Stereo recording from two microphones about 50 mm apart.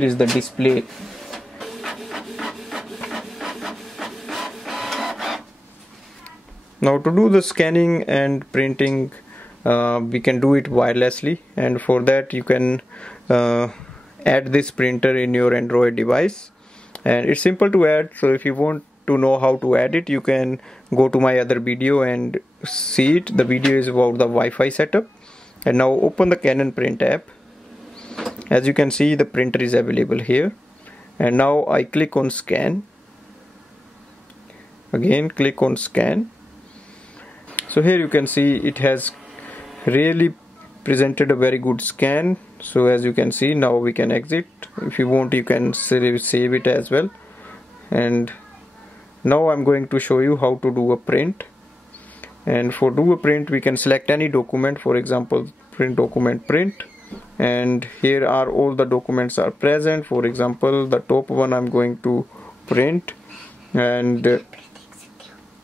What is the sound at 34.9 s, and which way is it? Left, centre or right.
Speech, left.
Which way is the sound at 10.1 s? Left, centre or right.
Centre.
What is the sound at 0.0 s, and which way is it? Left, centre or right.
Speech, centre.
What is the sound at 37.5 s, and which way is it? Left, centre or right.
Speech, left.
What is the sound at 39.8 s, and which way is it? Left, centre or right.
Speech, left.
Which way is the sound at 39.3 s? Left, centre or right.
Left.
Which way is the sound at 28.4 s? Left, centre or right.
Left.